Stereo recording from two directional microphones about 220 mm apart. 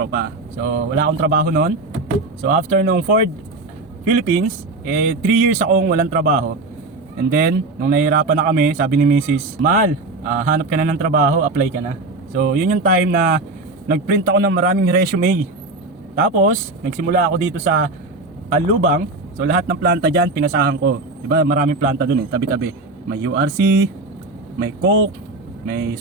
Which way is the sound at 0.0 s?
50° right (ahead or behind).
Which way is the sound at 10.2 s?
40° right (ahead or behind).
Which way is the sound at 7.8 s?
40° right (ahead or behind).